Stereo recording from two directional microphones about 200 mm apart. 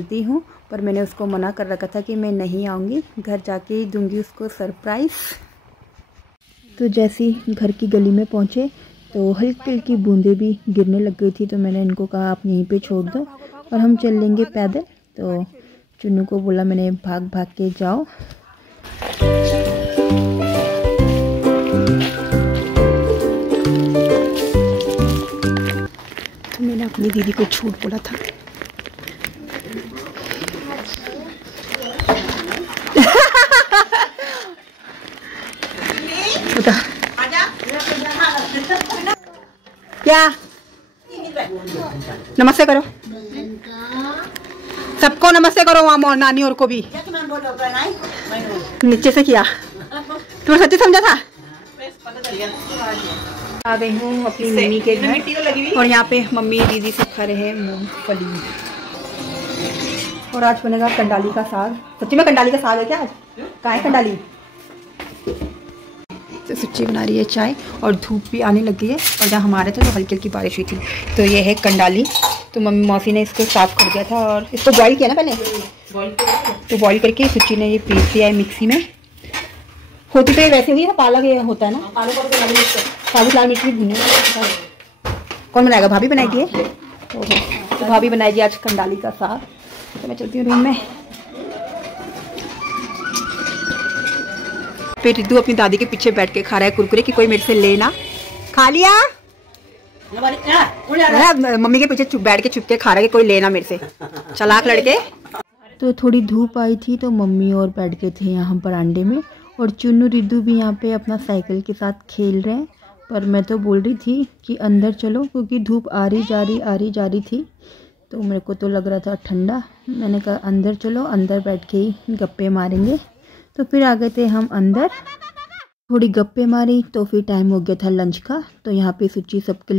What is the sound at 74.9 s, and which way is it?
Speech, 20° left (ahead or behind).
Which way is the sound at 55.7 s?
20° left (ahead or behind).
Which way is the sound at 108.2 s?
20° left (ahead or behind).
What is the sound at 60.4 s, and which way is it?
Speech, 15° right (ahead or behind).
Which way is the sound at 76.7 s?
Centre (ahead or behind).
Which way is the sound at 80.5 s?
30° left (ahead or behind).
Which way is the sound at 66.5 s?
Centre (ahead or behind).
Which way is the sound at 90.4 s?
10° left (ahead or behind).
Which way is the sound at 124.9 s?
15° right (ahead or behind).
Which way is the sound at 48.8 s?
5° right (ahead or behind).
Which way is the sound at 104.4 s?
Centre (ahead or behind).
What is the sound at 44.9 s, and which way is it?
Speech, 5° left (ahead or behind).